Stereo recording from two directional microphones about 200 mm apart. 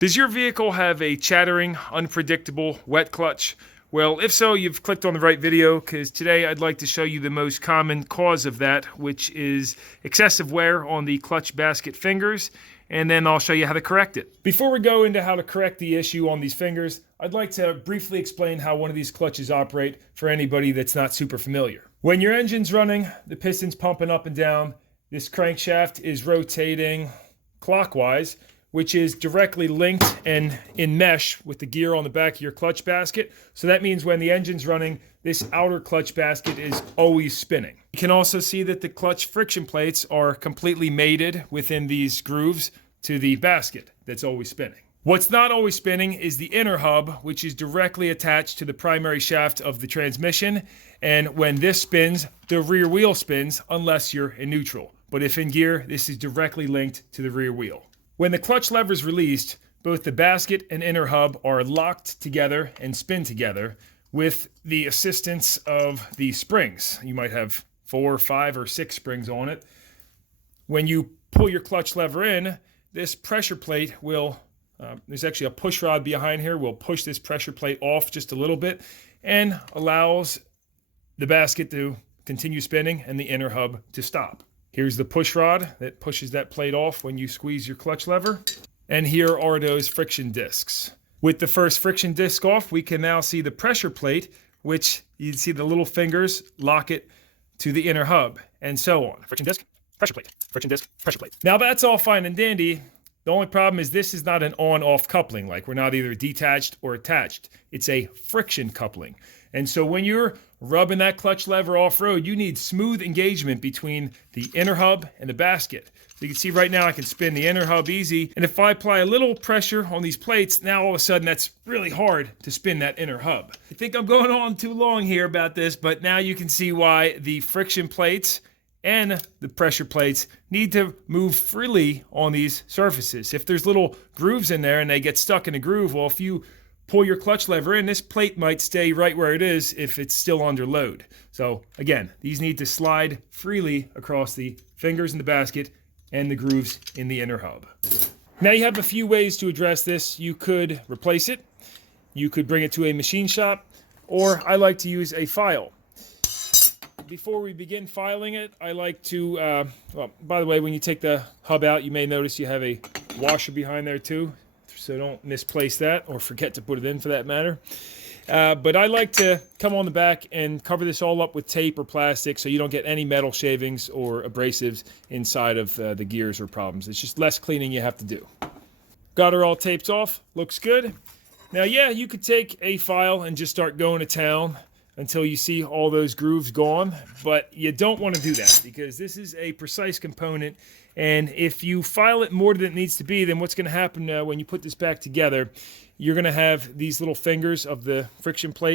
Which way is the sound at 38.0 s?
40° right (ahead or behind).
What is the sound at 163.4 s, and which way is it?
Speech, 35° right (ahead or behind).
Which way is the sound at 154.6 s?
20° right (ahead or behind).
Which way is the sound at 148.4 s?
30° right (ahead or behind).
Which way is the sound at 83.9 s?
60° right (ahead or behind).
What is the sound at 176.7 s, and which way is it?
Speech, 30° right (ahead or behind).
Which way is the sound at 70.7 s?
50° right (ahead or behind).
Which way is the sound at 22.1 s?
50° right (ahead or behind).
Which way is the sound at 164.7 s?
55° right (ahead or behind).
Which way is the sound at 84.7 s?
45° right (ahead or behind).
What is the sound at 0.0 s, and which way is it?
Speech, centre (ahead or behind).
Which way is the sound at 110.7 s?
50° right (ahead or behind).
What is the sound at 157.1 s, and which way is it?
Speech, 25° right (ahead or behind).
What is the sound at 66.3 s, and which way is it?
Speech, 50° right (ahead or behind).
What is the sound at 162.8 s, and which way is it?
Speech, 10° right (ahead or behind).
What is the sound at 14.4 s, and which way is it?
Speech, 45° right (ahead or behind).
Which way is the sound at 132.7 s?
60° right (ahead or behind).